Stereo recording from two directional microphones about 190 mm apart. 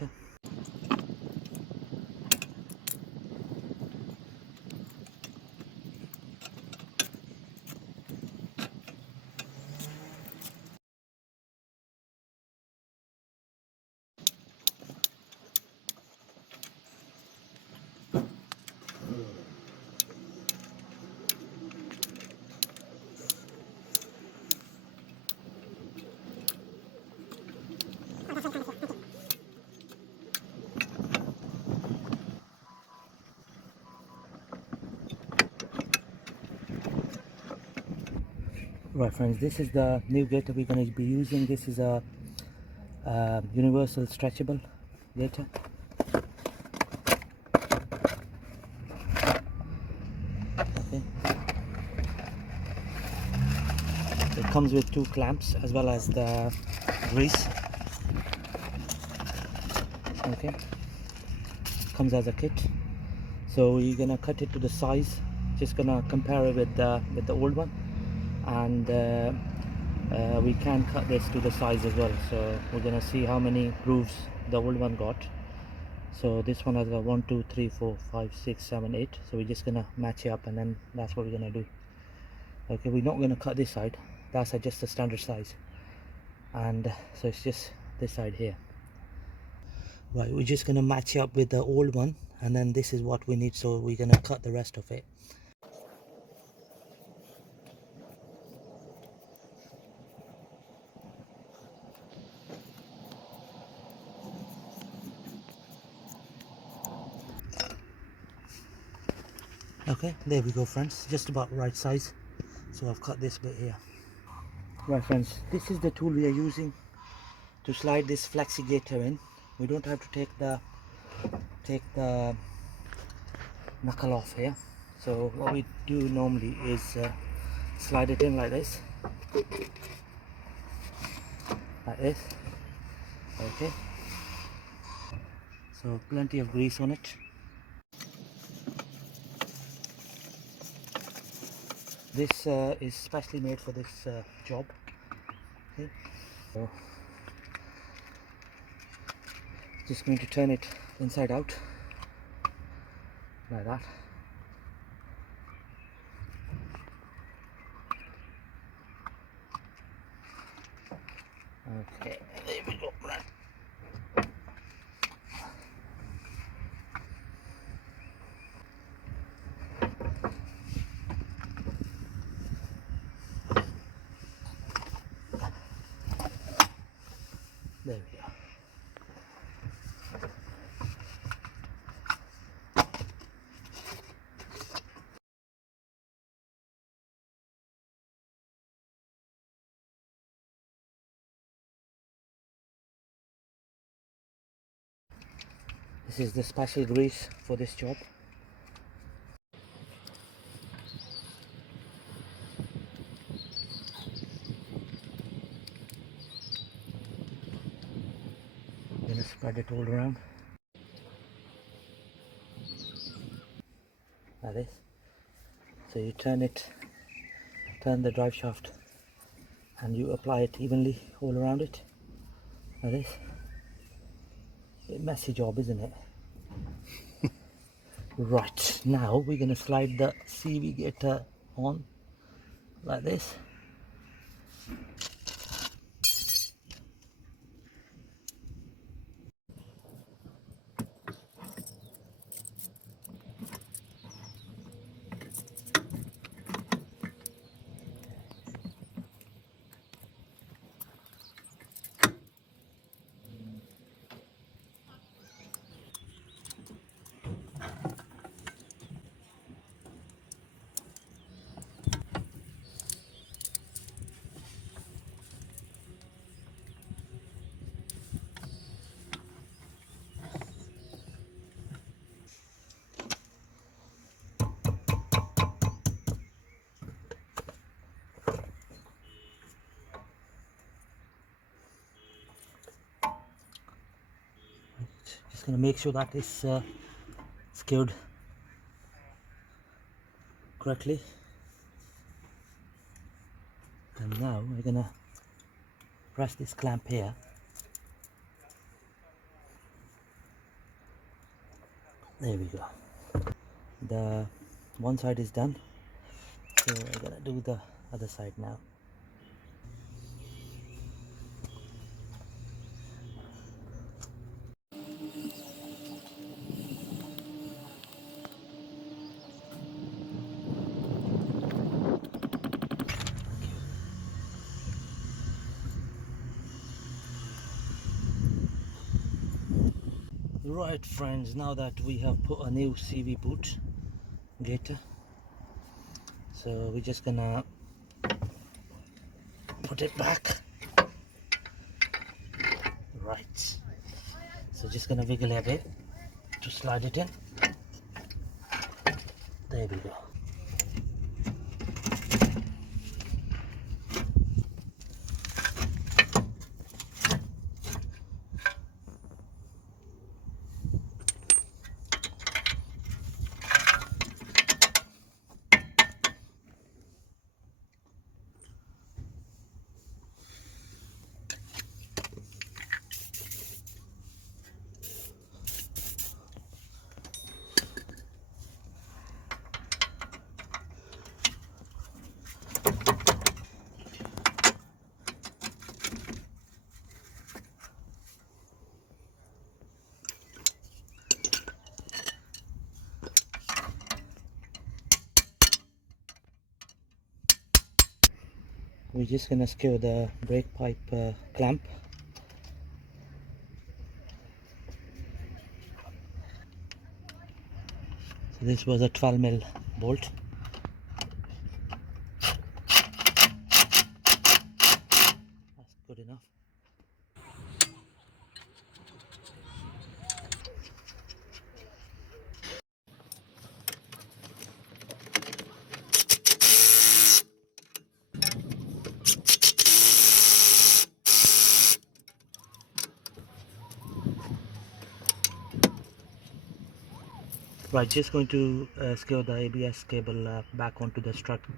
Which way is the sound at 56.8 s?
5° left (ahead or behind).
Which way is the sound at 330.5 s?
35° right (ahead or behind).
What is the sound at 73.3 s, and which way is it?
Speech, 5° right (ahead or behind).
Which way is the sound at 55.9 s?
25° right (ahead or behind).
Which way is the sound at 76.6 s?
10° right (ahead or behind).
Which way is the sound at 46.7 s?
Centre (ahead or behind).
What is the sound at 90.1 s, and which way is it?
Speech, 50° right (ahead or behind).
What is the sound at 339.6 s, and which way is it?
Speech, 35° right (ahead or behind).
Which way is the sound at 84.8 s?
5° right (ahead or behind).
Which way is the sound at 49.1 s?
Centre (ahead or behind).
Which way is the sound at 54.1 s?
5° right (ahead or behind).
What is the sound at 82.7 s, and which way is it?
Speech, 5° right (ahead or behind).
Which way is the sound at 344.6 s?
35° right (ahead or behind).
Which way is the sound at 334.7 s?
40° right (ahead or behind).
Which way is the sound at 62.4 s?
10° right (ahead or behind).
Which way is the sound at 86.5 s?
10° right (ahead or behind).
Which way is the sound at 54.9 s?
5° right (ahead or behind).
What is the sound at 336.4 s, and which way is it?
Speech, 40° right (ahead or behind).